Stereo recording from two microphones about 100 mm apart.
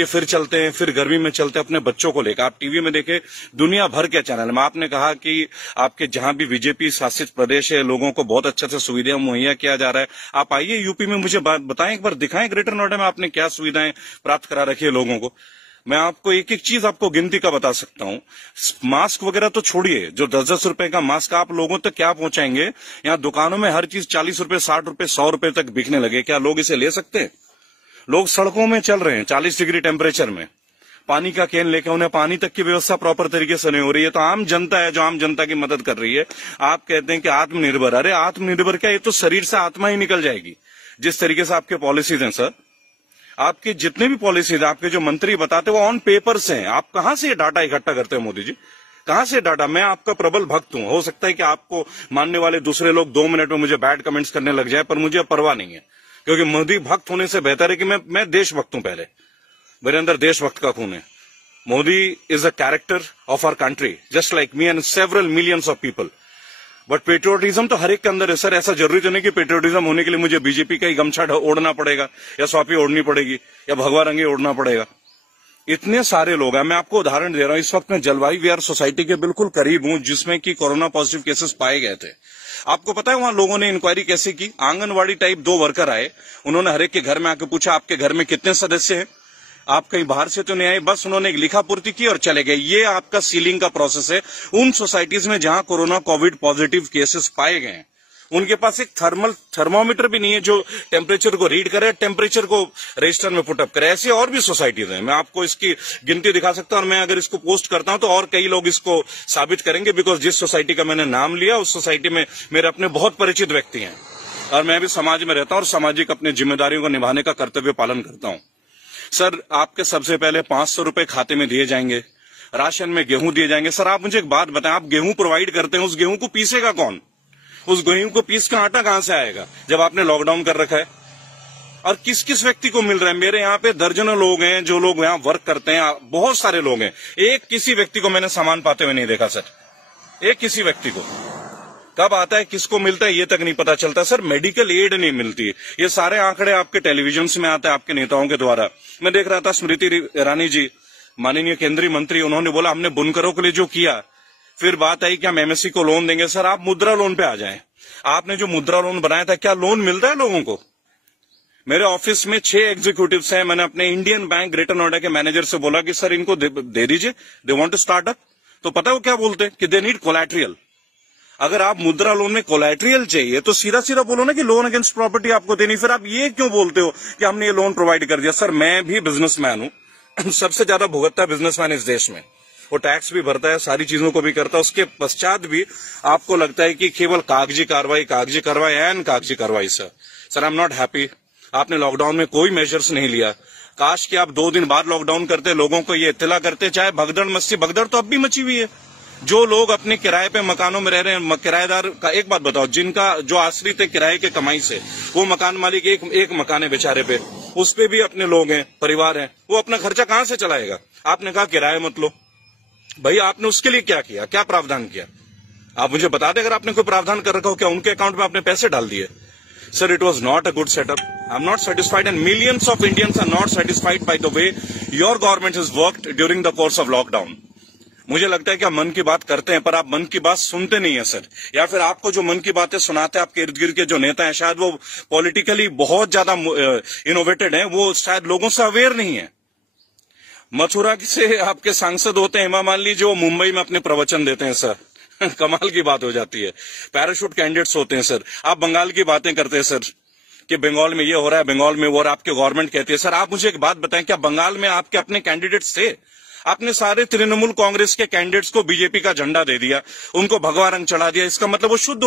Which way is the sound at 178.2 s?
15° right (ahead or behind).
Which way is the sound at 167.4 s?
10° right (ahead or behind).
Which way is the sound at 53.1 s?
5° right (ahead or behind).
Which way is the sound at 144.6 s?
5° right (ahead or behind).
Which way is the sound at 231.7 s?
20° right (ahead or behind).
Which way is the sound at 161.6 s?
10° right (ahead or behind).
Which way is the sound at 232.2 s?
5° right (ahead or behind).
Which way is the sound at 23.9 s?
5° right (ahead or behind).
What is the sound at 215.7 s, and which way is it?
Speech, 5° right (ahead or behind).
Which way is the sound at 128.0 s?
15° right (ahead or behind).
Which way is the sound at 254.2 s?
15° right (ahead or behind).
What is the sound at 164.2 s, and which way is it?
A man's voice, 15° right (ahead or behind).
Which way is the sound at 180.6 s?
5° right (ahead or behind).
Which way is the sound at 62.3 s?
5° right (ahead or behind).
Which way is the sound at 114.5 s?
5° right (ahead or behind).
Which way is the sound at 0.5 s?
5° right (ahead or behind).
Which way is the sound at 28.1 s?
Centre (ahead or behind).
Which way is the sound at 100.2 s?
5° right (ahead or behind).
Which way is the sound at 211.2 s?
5° right (ahead or behind).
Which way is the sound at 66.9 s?
10° right (ahead or behind).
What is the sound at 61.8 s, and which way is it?
A man's voice, 15° right (ahead or behind).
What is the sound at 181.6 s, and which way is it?
Speech, 20° right (ahead or behind).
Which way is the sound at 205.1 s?
15° right (ahead or behind).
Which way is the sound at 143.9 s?
25° right (ahead or behind).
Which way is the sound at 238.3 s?
Centre (ahead or behind).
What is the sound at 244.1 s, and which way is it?
A man's voice, 5° right (ahead or behind).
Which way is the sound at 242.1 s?
15° right (ahead or behind).